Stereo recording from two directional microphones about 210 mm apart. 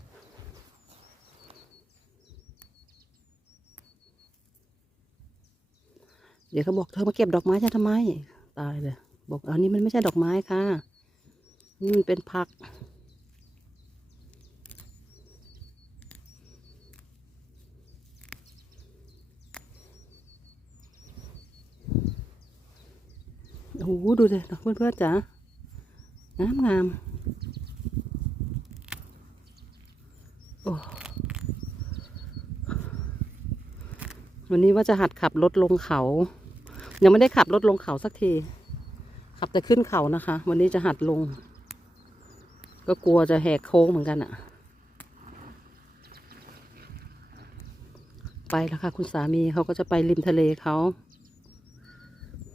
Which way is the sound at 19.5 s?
5° left (ahead or behind).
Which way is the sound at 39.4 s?
20° left (ahead or behind).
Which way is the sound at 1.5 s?
25° right (ahead or behind).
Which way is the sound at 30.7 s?
5° right (ahead or behind).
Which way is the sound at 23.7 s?
5° left (ahead or behind).